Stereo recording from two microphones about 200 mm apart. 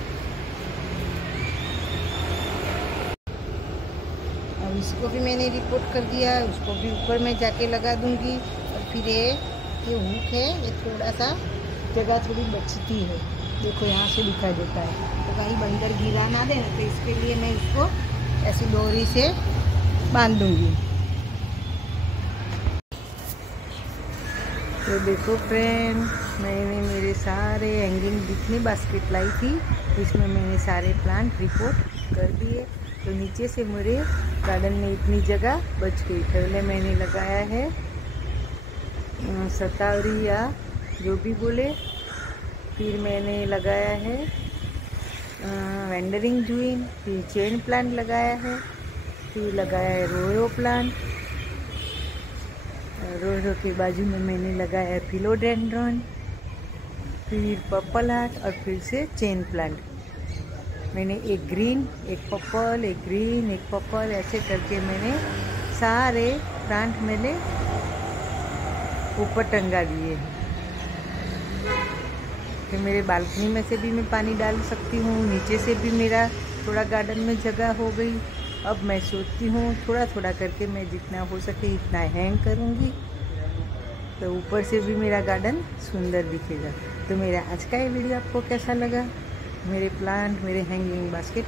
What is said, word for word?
अब इसको भी मैंने रिपोर्ट कर दिया, उसको भी ऊपर में जाके लगा दूंगी। और फिर ये ये हुक है, ये थोड़ा सा जगह थोड़ी बचती है, देखो यहाँ से दिखाई देता है, तो कहीं बंदर गिरा ना दे ना, तो इसके लिए मैं इसको ऐसी डोरी से बांध दूंगी। तो देखो फ्रेंड, मैंने मेरे सारे हैंगिंग जितनी बास्केट लाई थी इसमें मैंने सारे प्लांट रिपोर्ट कर दिए। तो नीचे से मेरे गार्डन में इतनी जगह बच गई। पहले मैंने लगाया है सतावरी या जो भी बोले, फिर मैंने लगाया है वेंडरिंग जूइन, फिर चेन प्लांट लगाया है, फिर लगाया है रोयो प्लांट, रोयो के बाजू में मैंने लगाया है फिलोडेंड्रॉन, फिर पर्पल हार्ट और फिर से चेन प्लांट। मैंने एक ग्रीन, एक पर्पल, एक ग्रीन, एक पर्पल ऐसे करके मैंने सारे प्लांट मैंने ऊपर टंगा दिए हैं। फिर मेरे बालकनी में से भी मैं पानी डाल सकती हूँ, नीचे से भी मेरा थोड़ा गार्डन में जगह हो गई। अब मैं सोचती हूँ थोड़ा थोड़ा करके मैं जितना हो सके इतना हैंग करूँगी, तो ऊपर से भी मेरा गार्डन सुंदर दिखेगा। तो मेरा आज का ये वीडियो आपको कैसा लगा? मेरे प्लांट, मेरे हैंगिंग बास्केट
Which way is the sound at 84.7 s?
10° left (ahead or behind).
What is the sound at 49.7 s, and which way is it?
Speech, 15° left (ahead or behind).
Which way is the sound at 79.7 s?
Centre (ahead or behind).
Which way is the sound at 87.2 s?
15° left (ahead or behind).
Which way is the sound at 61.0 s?
10° left (ahead or behind).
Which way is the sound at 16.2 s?
30° left (ahead or behind).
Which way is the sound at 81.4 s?
15° left (ahead or behind).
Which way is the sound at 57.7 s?
Centre (ahead or behind).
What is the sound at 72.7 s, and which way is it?
Speech, 15° left (ahead or behind).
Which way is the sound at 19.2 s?
5° left (ahead or behind).